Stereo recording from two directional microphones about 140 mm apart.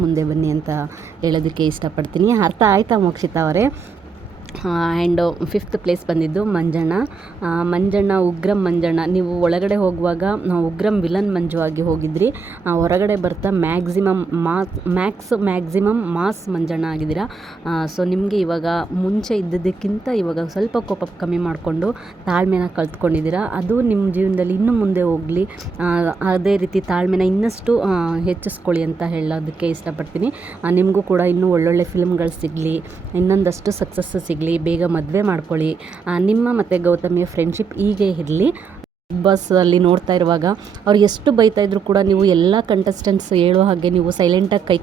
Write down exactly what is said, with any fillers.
ಮುಂದೆ ಬನ್ನಿ ಅಂತ ಹೇಳೋದಕ್ಕೆ ಇಷ್ಟಪಡ್ತೀನಿ. ಅರ್ಥ ಆಯಿತಾ ಮೋಕ್ಷಿತಾ ಅವರೇ? ಆ್ಯಂಡ್ ಫಿಫ್ತ್ ಪ್ಲೇಸ್ ಬಂದಿದ್ದು ಮಂಜಣ್ಣ. ಮಂಜಣ್ಣ ಉಗ್ರಂ ಮಂಜಣ್ಣ. ನೀವು ಒಳಗಡೆ ಹೋಗುವಾಗ ಉಗ್ರಂ ವಿಲನ್ ಮಂಜು ಆಗಿ ಹೋಗಿದ್ರಿ, ಹೊರಗಡೆ ಬರ್ತಾ maximum mass Max maximum mass Manjanna ಆಗಿದ್ದೀರಾ. ಸೊ ನಿಮಗೆ ಇವಾಗ ಮುಂಚೆ ಇದ್ದದಕ್ಕಿಂತ ಇವಾಗ ಸ್ವಲ್ಪ ಕೋಪ ಕಮ್ಮಿ ಮಾಡಿಕೊಂಡು ತಾಳ್ಮೆನ ಕಲ್ತ್ಕೊಂಡಿದ್ದೀರಾ. ಅದು ನಿಮ್ಮ ಜೀವನದಲ್ಲಿ ಇನ್ನೂ ಮುಂದೆ ಹೋಗಲಿ, ಅದೇ ರೀತಿ ತಾಳ್ಮೆನ ಇನ್ನಷ್ಟು ಹೆಚ್ಚಿಸ್ಕೊಳ್ಳಿ ಅಂತ ಹೇಳೋದಕ್ಕೆ ಇಷ್ಟಪಡ್ತೀನಿ. ನಿಮಗೂ ಕೂಡ ಇನ್ನೂ ಒಳ್ಳೊಳ್ಳೆ ಫಿಲ್ಮ್ಗಳು ಸಿಗಲಿ, ಇನ್ನೊಂದಷ್ಟು ಸಕ್ಸಸ್ ಸಿಗಲಿ, ಬೇಗ ಮದುವೆ ಮಾಡ್ಕೊಳ್ಳಿ. ನಿಮ್ಮ ಮತ್ತು ಗೌತಮಿಯ ಫ್ರೆಂಡ್ಶಿಪ್ ಹೀಗೆ ಇರಲಿ. ಬಿಗ್ ಬಾಸಲ್ಲಿ ನೋಡ್ತಾ ಇರುವಾಗ ಅವ್ರು ಎಷ್ಟು ಬೈತಾ ಇದ್ರು ಕೂಡ ನೀವು ಎಲ್ಲ ಕಂಟೆಸ್ಟೆಂಟ್ಸ್ ಹೇಳೋ ಹಾಗೆ ನೀವು ಸೈಲೆಂಟಾಗಿ ಕೈ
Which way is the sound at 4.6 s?
Centre (ahead or behind).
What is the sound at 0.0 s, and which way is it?
A woman's voice, 25° right (ahead or behind).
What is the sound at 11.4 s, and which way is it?
A woman's voice, 15° right (ahead or behind).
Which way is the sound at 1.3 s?
35° right (ahead or behind).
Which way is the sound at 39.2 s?
30° right (ahead or behind).